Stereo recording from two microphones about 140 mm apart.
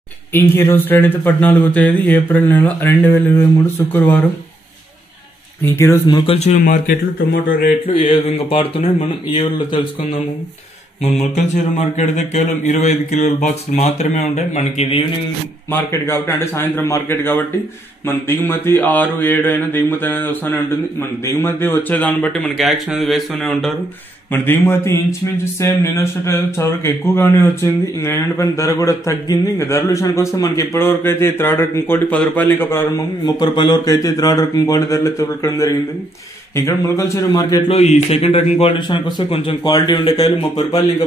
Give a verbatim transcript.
ఇంక ఈరోజు స్టడీ అయితే పద్నాలుగో తేదీ ఏప్రిల్ నెల రెండు వేల ఇరవై మూడు శుక్రవారం. ఇంక ఈరోజు ములకల్చూరు మార్కెట్లో టొమాటో రేట్లు ఏ విధంగా పాడుతున్నాయి మనం ఈ వీడియోలో తెలుసుకుందాము. మన ములకల్చూరు మార్కెట్ అయితే కేవలం ఇరవై ఐదు కిలోల బాక్సులు మాత్రమే ఉంటాయి. మనకి ఇది ఈవినింగ్ మార్కెట్ కాబట్టి అంటే సాయంత్రం మార్కెట్ కాబట్టి మన దిగుమతి ఆరు ఏడు అయినా దిగుమతి అనేది వస్తూనే ఉంటుంది. మన దిగుమతి వచ్చేదాన్ని బట్టి మనకి యాక్షన్ అనేది వేస్తూనే ఉంటారు. మన దిగుమతి ఇంచుమించు సేమ్ నిన్న చాలా ఎక్కువగానే వచ్చింది. ఇంకా ఏంటంటే ధర కూడా తగ్గింది. ఇంకా ధరల విషయానికి వస్తే మనకి ఇప్పటి వరకు అయితే థర్డ్ రకం కోటి పది రూపాయలు ఇంకా ప్రారంభం ముప్పై రూపాయల వరకు అయితే థర్డ్ రకం కోటి ధరలు తగ్గడం జరిగింది. ఇక్కడ ములకల్చూరు మార్కెట్ లో ఈ సెకండ్ రకం క్వాలిటీ విషయానికి వస్తే కొంచెం క్వాలిటీ ఉండే కాయలు ముప్పై రూపాయలు ఇంకా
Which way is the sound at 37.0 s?
25° left (ahead or behind).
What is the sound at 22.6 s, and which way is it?
Speech, centre (ahead or behind).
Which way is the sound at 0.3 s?
15° left (ahead or behind).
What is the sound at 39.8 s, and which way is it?
Speech, 30° left (ahead or behind).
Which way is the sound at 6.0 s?
45° left (ahead or behind).